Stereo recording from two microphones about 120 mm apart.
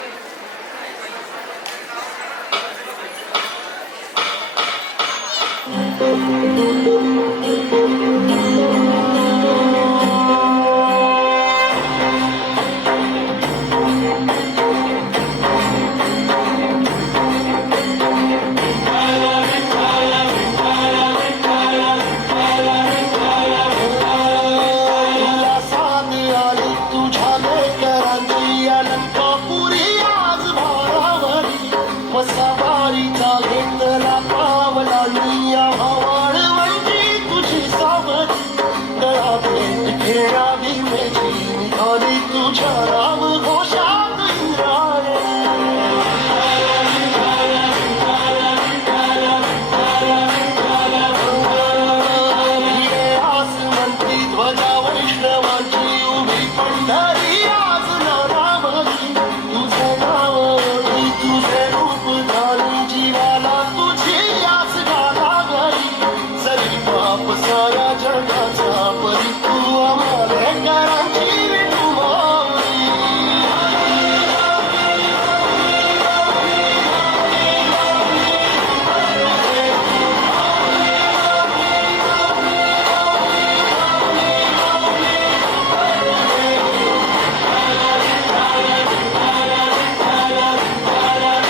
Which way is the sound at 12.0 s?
60° right (ahead or behind).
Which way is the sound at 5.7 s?
55° right (ahead or behind).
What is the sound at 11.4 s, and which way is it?
Music, 15° right (ahead or behind).